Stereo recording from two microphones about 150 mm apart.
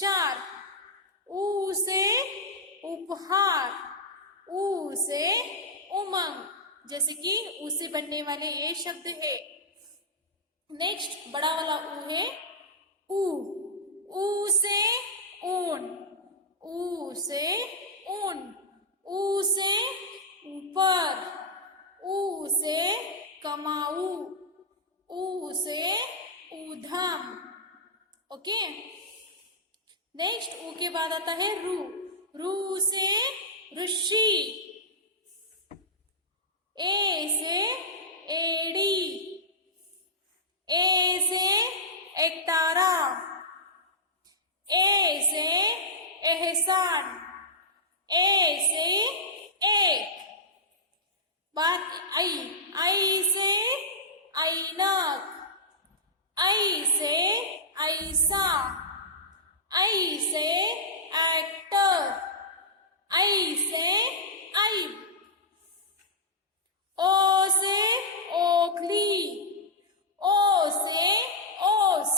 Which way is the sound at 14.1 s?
25° right (ahead or behind).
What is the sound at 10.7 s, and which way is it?
A woman's voice, 30° right (ahead or behind).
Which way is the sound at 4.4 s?
25° right (ahead or behind).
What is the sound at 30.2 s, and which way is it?
A woman's voice, 30° right (ahead or behind).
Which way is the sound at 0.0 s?
25° right (ahead or behind).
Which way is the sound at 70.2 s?
30° right (ahead or behind).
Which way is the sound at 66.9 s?
30° right (ahead or behind).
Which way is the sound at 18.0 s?
25° right (ahead or behind).